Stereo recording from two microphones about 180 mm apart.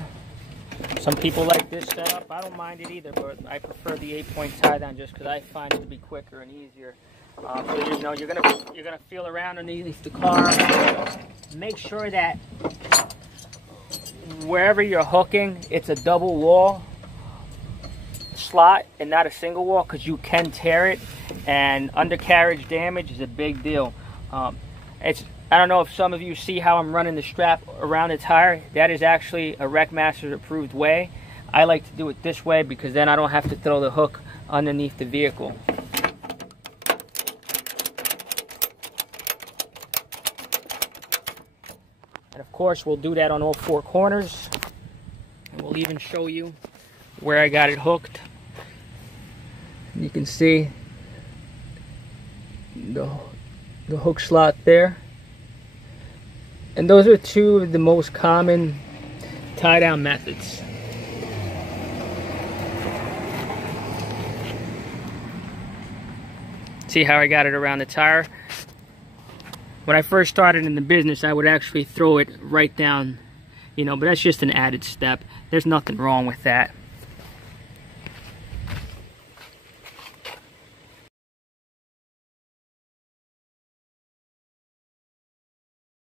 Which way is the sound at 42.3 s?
25° right (ahead or behind).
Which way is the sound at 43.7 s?
20° right (ahead or behind).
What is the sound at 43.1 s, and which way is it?
Speech, 35° right (ahead or behind).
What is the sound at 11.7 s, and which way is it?
Speech, 5° left (ahead or behind).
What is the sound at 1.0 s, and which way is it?
Speech, 45° right (ahead or behind).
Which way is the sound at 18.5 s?
10° right (ahead or behind).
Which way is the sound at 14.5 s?
10° right (ahead or behind).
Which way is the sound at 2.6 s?
15° right (ahead or behind).